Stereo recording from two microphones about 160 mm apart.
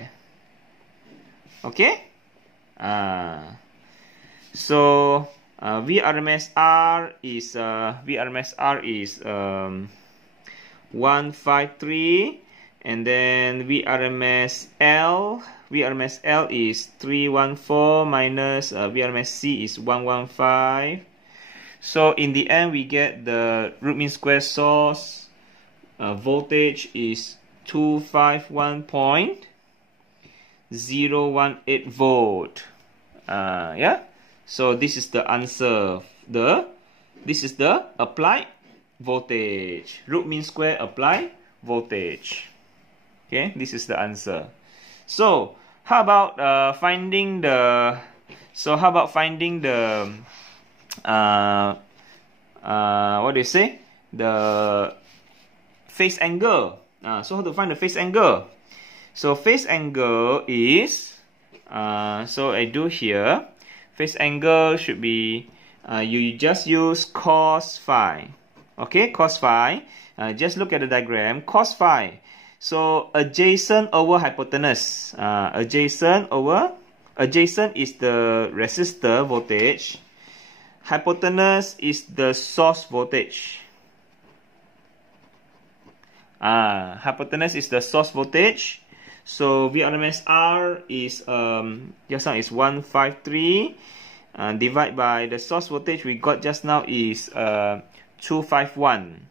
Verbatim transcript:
Okay. Uh, so uh, V R M S R is uh, V R M S R is um, one five three, and then V R M S L V R M S L is three one four minus uh, V R M S C is one one five. So in the end, we get the root mean square source uh, voltage is two fifty-one point zero one eight volt. Uh, yeah. So this is the answer. The this is the applied voltage. Root mean square applied voltage. Okay, this is the answer. So how about uh, finding the? So how about finding the? Uh, uh, what do you say? The phase angle. Uh, so how to find the phase angle? So phase angle is. Uh, so I do here. Phase angle should be. Uh, you just use cos phi. Okay, cos phi. Uh, just look at the diagram. Cos phi. So adjacent over hypotenuse. Uh, adjacent over. Adjacent is the resistor voltage. Hypotenuse is the source voltage. Ah, hypotenuse is the source voltage. So V R M S R is um just now is one five three. Uh, divide by the source voltage we got just now is uh two fifty-one.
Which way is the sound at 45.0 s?
35° right (ahead or behind).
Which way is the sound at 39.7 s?
20° right (ahead or behind).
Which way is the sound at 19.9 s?
30° right (ahead or behind).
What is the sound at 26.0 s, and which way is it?
Speech, 50° right (ahead or behind).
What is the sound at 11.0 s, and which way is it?
Speech, 25° right (ahead or behind).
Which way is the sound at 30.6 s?
35° right (ahead or behind).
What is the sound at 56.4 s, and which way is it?
Speech, 35° right (ahead or behind).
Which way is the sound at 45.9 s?
10° right (ahead or behind).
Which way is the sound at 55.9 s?
15° right (ahead or behind).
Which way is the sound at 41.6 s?
15° right (ahead or behind).